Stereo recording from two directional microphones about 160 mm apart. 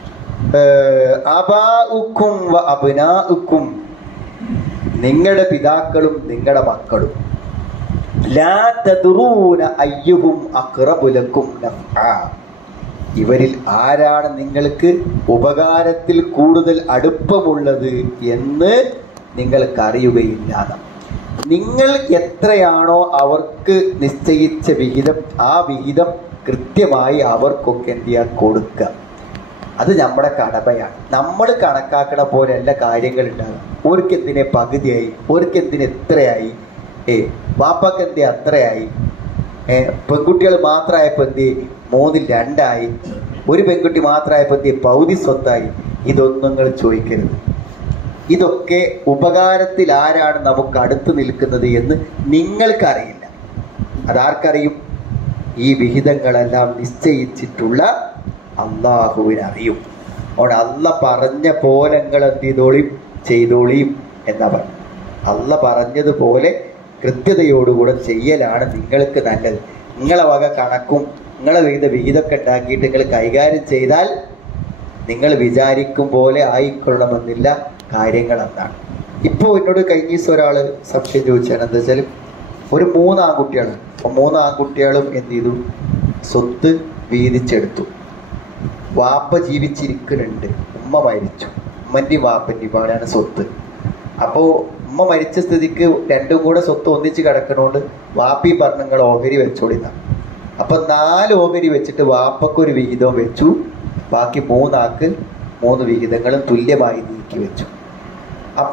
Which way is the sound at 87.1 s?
45° left (ahead or behind).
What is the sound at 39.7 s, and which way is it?
Speech, 50° left (ahead or behind).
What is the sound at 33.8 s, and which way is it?
Speech, 50° left (ahead or behind).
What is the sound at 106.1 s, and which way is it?
Speech, 50° left (ahead or behind).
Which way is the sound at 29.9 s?
50° left (ahead or behind).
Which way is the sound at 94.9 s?
45° left (ahead or behind).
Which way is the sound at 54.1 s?
45° left (ahead or behind).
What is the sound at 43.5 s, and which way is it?
A man's voice, 50° left (ahead or behind).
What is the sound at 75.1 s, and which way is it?
Speech, 50° left (ahead or behind).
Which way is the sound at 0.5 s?
45° left (ahead or behind).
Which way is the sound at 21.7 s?
45° left (ahead or behind).